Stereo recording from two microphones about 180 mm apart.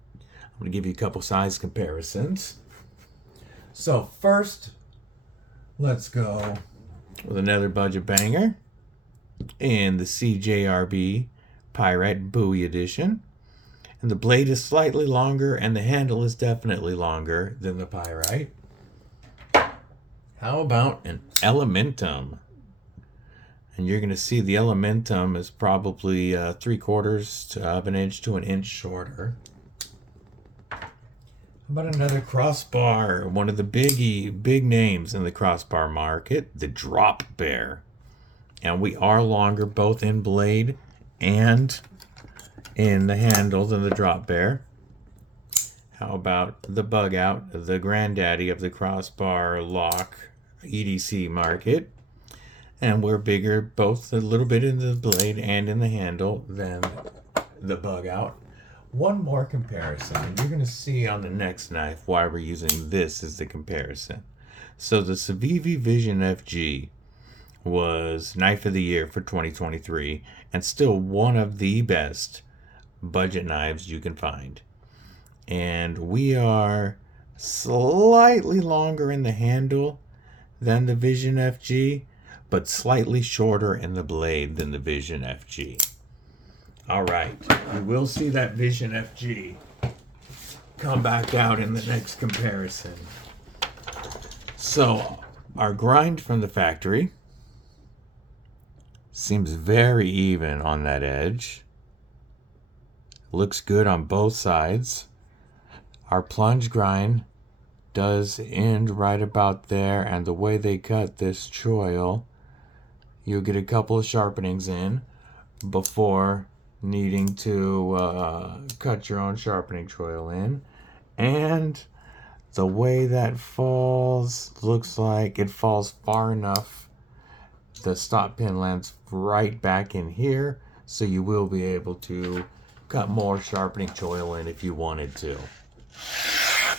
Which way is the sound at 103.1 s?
30° right (ahead or behind).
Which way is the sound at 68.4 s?
45° right (ahead or behind).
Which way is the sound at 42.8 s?
65° right (ahead or behind).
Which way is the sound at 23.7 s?
40° right (ahead or behind).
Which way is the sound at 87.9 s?
45° right (ahead or behind).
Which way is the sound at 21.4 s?
35° right (ahead or behind).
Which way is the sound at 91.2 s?
35° right (ahead or behind).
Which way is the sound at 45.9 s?
45° right (ahead or behind).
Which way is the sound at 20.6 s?
65° right (ahead or behind).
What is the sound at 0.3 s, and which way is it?
Speech, 35° right (ahead or behind).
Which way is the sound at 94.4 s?
35° right (ahead or behind).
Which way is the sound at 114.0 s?
30° right (ahead or behind).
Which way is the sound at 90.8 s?
35° right (ahead or behind).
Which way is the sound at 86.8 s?
55° right (ahead or behind).